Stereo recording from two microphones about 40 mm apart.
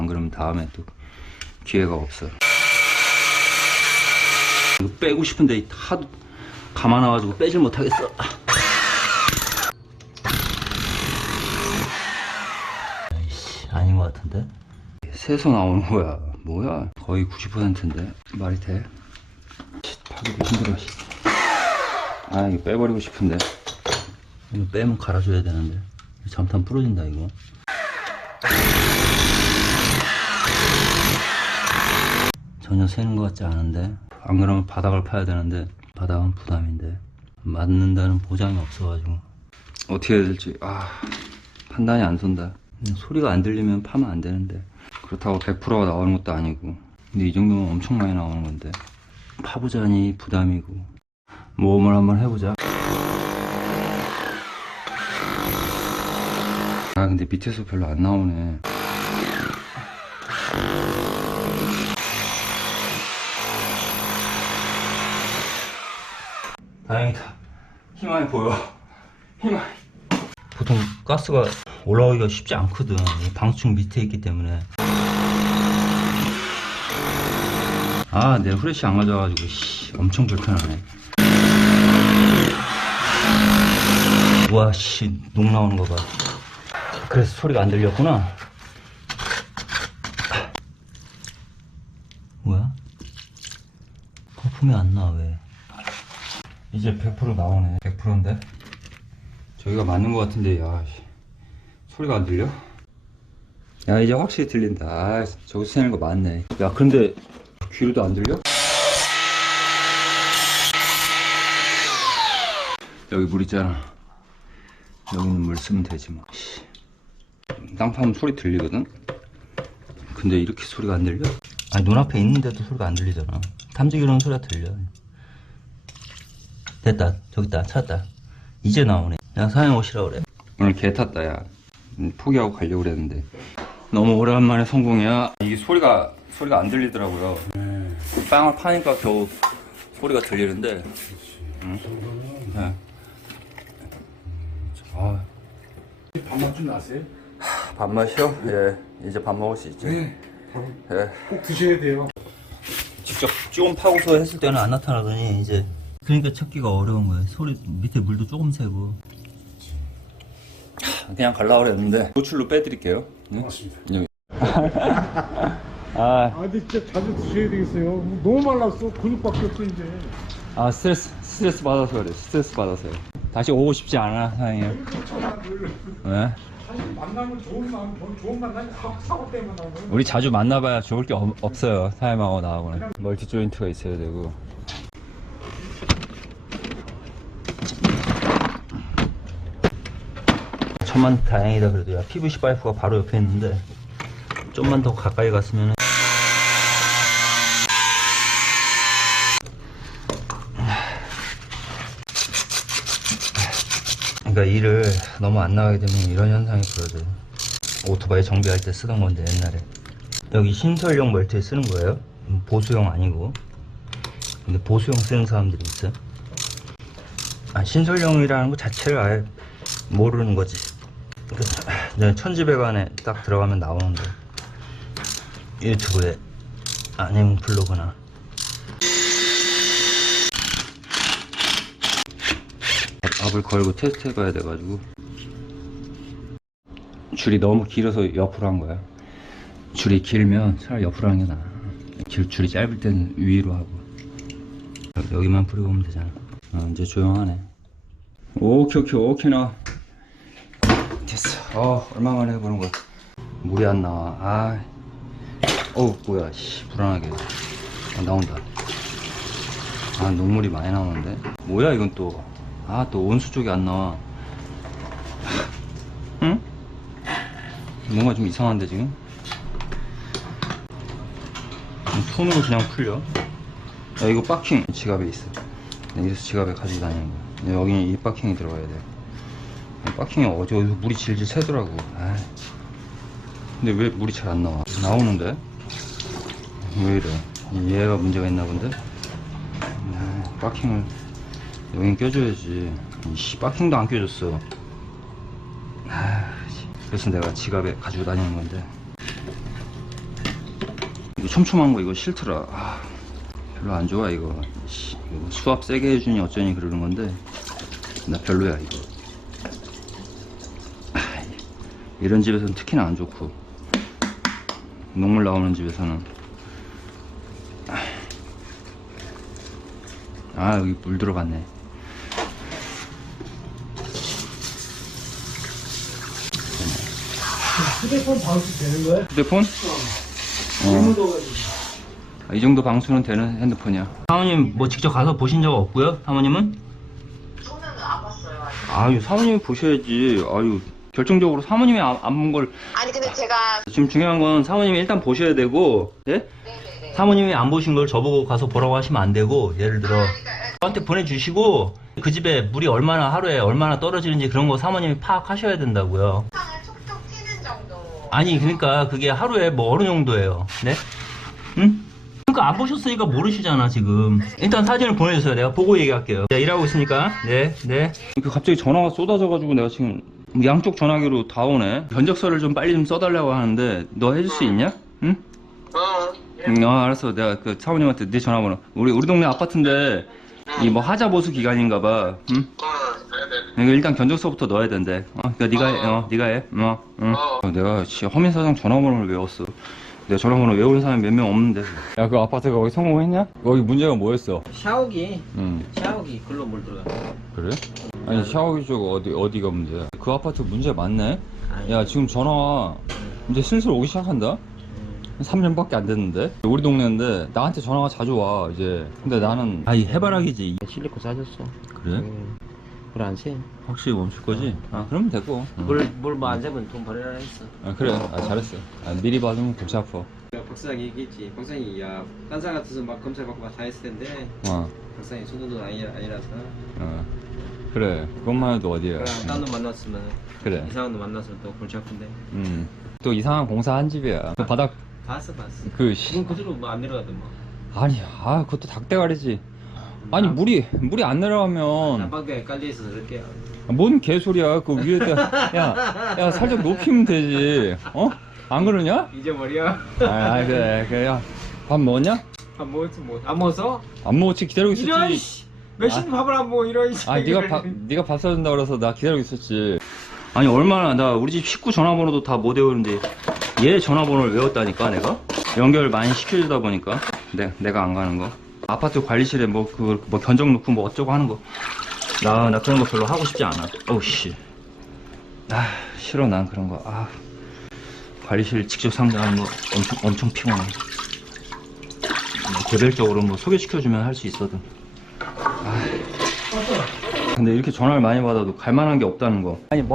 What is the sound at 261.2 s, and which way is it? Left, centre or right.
Speech, left.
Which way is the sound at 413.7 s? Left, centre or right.
Left.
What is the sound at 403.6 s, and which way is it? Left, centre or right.
A man's voice, left.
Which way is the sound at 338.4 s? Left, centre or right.
Left.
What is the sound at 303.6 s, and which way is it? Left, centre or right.
Speech, centre.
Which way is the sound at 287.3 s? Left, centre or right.
Centre.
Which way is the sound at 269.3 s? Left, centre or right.
Left.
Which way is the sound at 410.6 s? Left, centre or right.
Left.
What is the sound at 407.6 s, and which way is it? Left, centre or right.
A man's voice, left.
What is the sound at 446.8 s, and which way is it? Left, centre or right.
Speech, left.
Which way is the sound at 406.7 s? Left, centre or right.
Left.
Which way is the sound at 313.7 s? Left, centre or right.
Left.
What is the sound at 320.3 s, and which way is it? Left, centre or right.
Speech, centre.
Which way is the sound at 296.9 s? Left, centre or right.
Centre.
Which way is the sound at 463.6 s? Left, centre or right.
Centre.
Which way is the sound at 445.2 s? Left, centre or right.
Left.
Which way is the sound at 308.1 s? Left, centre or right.
Centre.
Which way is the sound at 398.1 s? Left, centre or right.
Left.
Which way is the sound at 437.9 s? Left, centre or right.
Right.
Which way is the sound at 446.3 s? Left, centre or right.
Left.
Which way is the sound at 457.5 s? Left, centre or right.
Left.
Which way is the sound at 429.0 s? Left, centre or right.
Centre.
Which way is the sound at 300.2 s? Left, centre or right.
Centre.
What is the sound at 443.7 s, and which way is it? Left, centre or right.
A man's voice, left.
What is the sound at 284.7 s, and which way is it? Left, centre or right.
Water tap, centre.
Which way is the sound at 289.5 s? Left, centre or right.
Centre.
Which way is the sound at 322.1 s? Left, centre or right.
Centre.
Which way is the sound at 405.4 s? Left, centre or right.
Left.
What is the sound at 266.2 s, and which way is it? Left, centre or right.
Speech, centre.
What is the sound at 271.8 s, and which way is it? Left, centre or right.
Dishes, centre.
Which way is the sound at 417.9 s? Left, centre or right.
Centre.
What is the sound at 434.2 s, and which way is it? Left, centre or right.
Speech, centre.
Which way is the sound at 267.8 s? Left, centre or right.
Centre.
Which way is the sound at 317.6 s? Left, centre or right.
Centre.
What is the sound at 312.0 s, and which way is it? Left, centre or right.
Speech, centre.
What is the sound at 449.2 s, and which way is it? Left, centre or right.
A man's voice, left.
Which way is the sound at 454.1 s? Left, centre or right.
Left.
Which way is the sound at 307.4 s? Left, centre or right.
Left.